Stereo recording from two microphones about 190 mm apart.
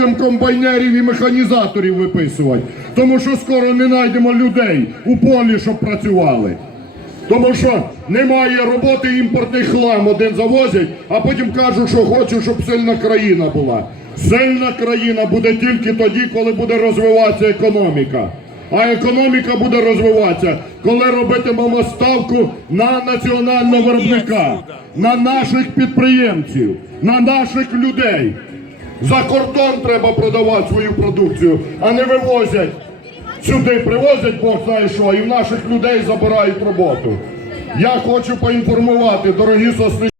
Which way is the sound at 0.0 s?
55° right (ahead or behind).